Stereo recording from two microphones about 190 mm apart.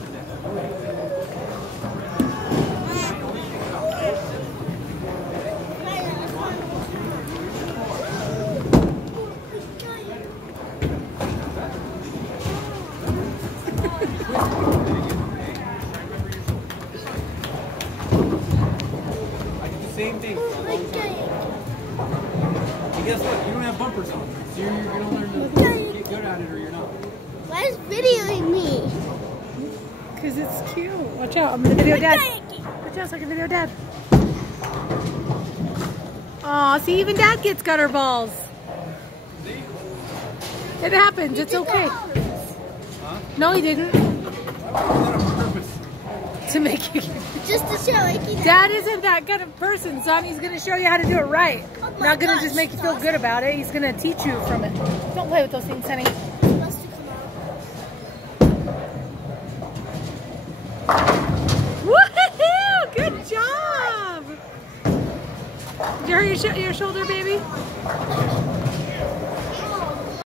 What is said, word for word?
Same thing for a long time. And guess what? You don't have bumpers on. So you're, you're going to learn to get good at it or you're not. Why is videoing me? Because it's cute. Watch out. I'm going to video Dad. Watch out so I can video Dad. Aw, see, even Dad gets gutter balls. It happens. It's okay. Huh? No, he didn't. To make you just to show like Dad isn't that kind of person, son. He's gonna show you how to do it right. Oh Not gonna gosh, just make you feel good about it. He's gonna teach you from it. Don't play with those things, honey. Woohoo! Good job. Did you hurt your, sh your shoulder, baby?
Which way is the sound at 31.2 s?
30° right (ahead or behind).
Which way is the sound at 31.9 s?
10° right (ahead or behind).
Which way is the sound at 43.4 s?
25° left (ahead or behind).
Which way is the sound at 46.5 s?
20° left (ahead or behind).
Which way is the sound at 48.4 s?
20° left (ahead or behind).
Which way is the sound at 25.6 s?
15° right (ahead or behind).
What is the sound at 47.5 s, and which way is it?
Speech, 60° right (ahead or behind).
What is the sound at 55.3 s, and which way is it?
Speech, 5° right (ahead or behind).